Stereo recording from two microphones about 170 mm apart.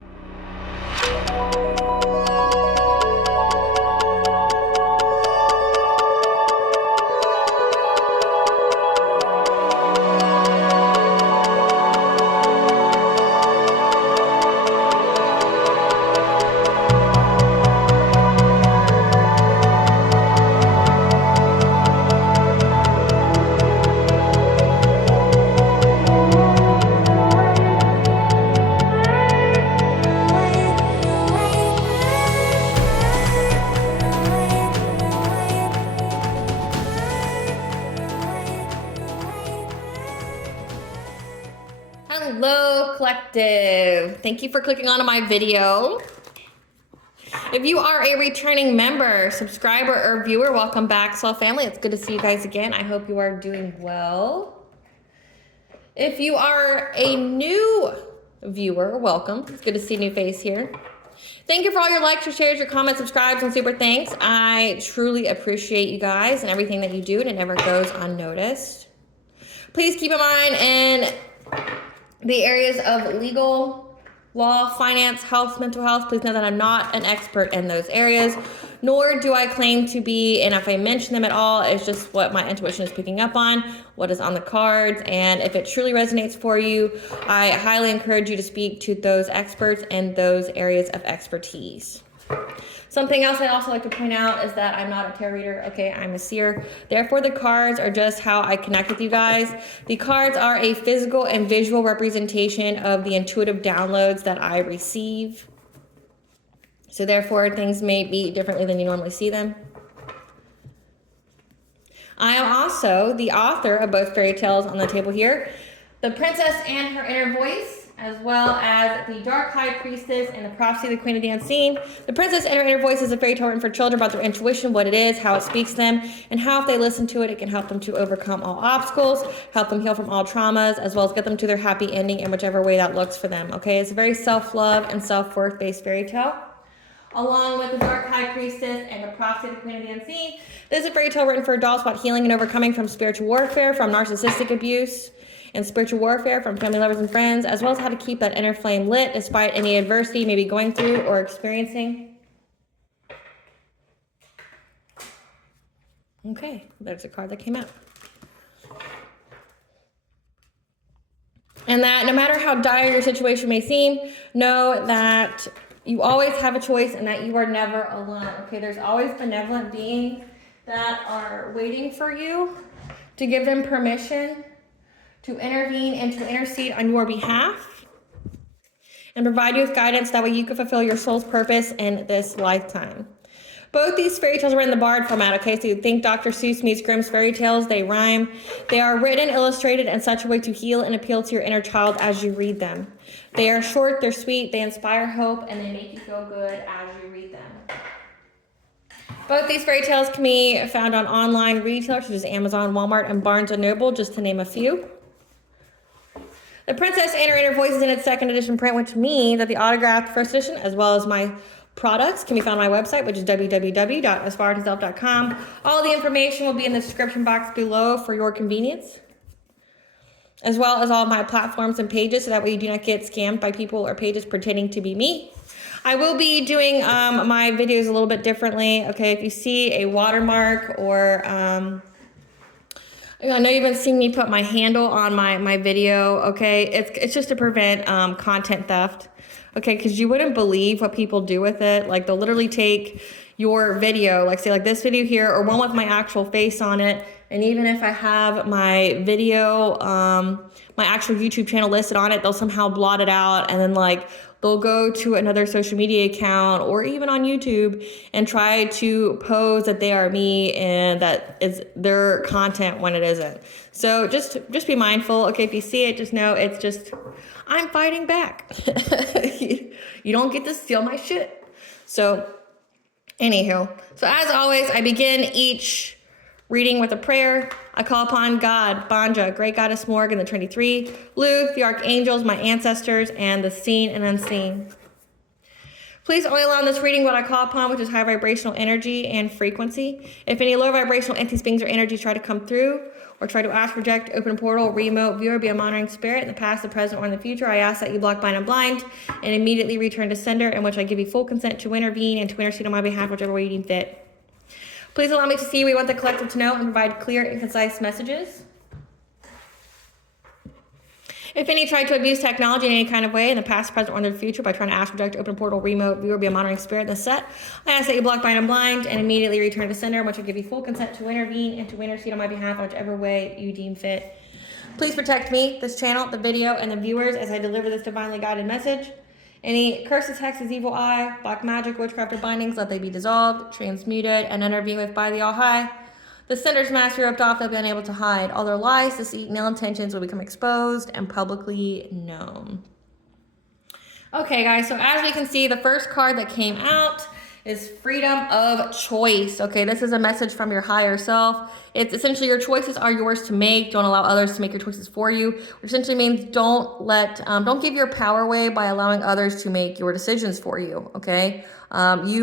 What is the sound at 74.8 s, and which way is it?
Speech, 30° left (ahead or behind).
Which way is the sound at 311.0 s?
40° left (ahead or behind).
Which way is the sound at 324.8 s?
20° left (ahead or behind).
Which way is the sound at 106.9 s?
40° left (ahead or behind).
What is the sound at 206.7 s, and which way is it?
A woman's voice, 45° left (ahead or behind).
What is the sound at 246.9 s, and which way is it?
A woman's voice, 55° left (ahead or behind).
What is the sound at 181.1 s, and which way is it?
A woman's voice, 35° left (ahead or behind).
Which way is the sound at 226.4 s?
45° left (ahead or behind).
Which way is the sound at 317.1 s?
40° left (ahead or behind).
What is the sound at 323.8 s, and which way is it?
Speech, 55° left (ahead or behind).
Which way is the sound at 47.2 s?
35° left (ahead or behind).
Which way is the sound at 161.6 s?
35° left (ahead or behind).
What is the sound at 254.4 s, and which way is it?
Speech, 50° left (ahead or behind).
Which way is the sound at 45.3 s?
35° left (ahead or behind).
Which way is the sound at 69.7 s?
35° left (ahead or behind).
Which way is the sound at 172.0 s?
50° left (ahead or behind).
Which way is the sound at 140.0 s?
55° left (ahead or behind).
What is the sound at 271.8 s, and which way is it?
Speech, 40° left (ahead or behind).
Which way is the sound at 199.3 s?
55° left (ahead or behind).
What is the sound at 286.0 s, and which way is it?
Speech, 50° left (ahead or behind).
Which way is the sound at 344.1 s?
45° left (ahead or behind).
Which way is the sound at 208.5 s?
15° left (ahead or behind).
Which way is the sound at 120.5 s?
60° left (ahead or behind).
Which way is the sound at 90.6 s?
30° left (ahead or behind).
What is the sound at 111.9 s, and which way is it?
A woman's voice, 40° left (ahead or behind).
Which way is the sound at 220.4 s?
35° left (ahead or behind).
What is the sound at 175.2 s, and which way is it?
A woman's voice, 60° left (ahead or behind).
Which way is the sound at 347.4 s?
65° left (ahead or behind).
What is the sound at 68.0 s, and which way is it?
Speech, 35° left (ahead or behind).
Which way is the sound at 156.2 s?
40° left (ahead or behind).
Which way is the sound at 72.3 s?
45° left (ahead or behind).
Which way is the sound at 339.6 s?
20° left (ahead or behind).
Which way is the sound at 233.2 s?
35° left (ahead or behind).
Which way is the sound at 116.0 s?
55° left (ahead or behind).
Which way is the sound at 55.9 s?
55° left (ahead or behind).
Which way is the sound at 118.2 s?
70° left (ahead or behind).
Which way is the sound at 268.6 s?
30° left (ahead or behind).